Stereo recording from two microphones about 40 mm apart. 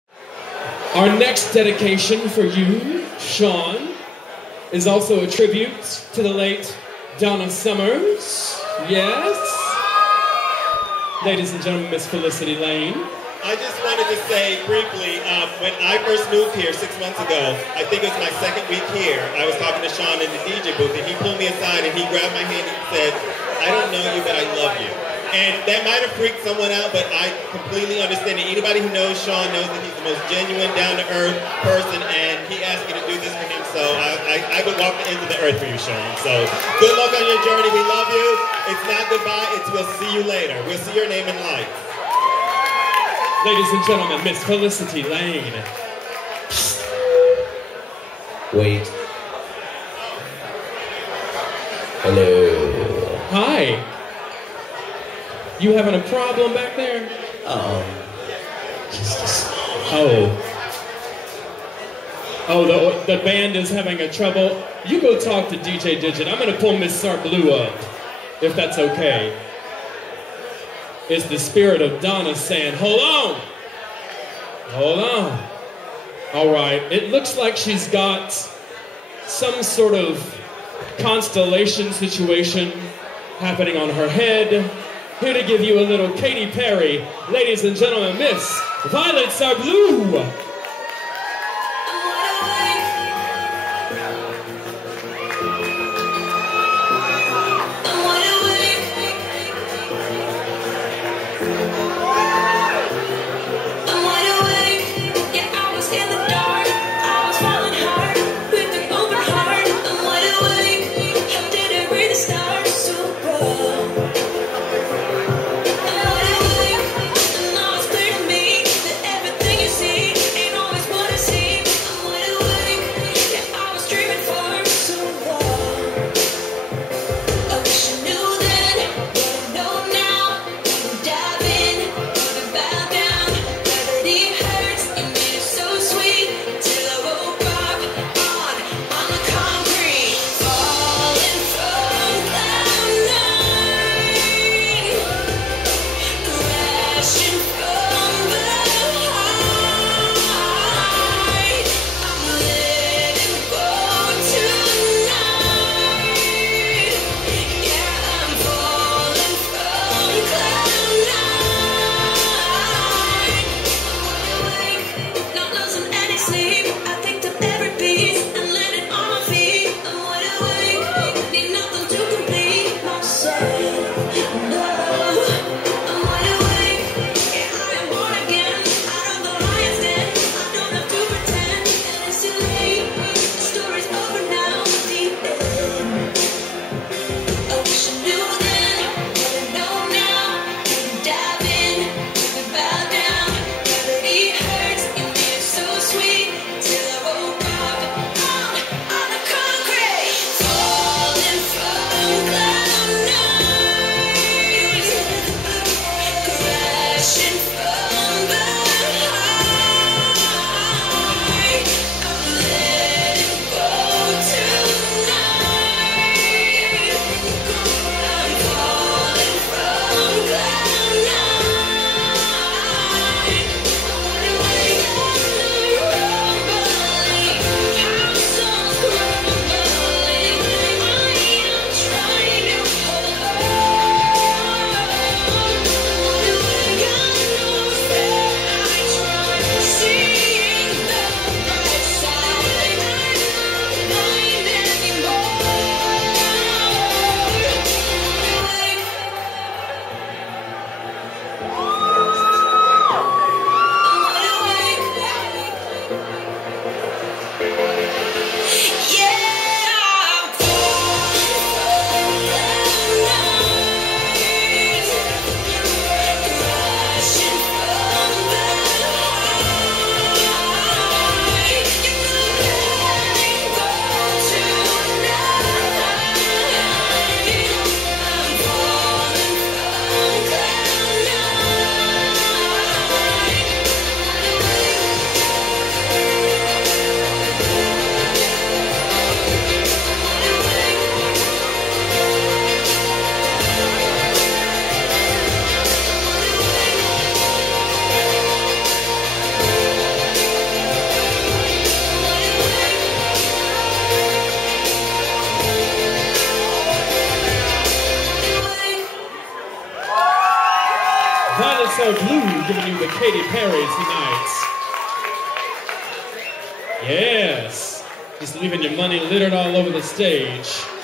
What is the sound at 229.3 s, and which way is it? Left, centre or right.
Music, right.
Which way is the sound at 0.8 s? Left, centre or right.
Centre.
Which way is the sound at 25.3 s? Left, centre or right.
Centre.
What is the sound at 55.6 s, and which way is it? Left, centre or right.
A man's voice, centre.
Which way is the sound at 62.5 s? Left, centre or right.
Centre.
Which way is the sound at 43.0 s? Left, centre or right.
Centre.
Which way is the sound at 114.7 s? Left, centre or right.
Centre.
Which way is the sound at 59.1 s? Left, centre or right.
Centre.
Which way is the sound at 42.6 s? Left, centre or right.
Centre.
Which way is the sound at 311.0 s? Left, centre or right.
Centre.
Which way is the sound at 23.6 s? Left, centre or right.
Centre.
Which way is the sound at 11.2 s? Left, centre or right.
Centre.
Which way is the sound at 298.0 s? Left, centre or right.
Centre.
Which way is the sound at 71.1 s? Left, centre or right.
Centre.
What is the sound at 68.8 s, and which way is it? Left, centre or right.
A man's voice, centre.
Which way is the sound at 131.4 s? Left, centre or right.
Centre.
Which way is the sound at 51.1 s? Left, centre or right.
Centre.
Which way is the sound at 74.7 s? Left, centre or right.
Centre.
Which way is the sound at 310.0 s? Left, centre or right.
Centre.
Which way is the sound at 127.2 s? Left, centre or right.
Centre.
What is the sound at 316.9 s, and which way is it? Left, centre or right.
A man's voice, centre.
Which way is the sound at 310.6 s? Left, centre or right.
Centre.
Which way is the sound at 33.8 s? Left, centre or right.
Centre.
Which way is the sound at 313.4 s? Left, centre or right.
Centre.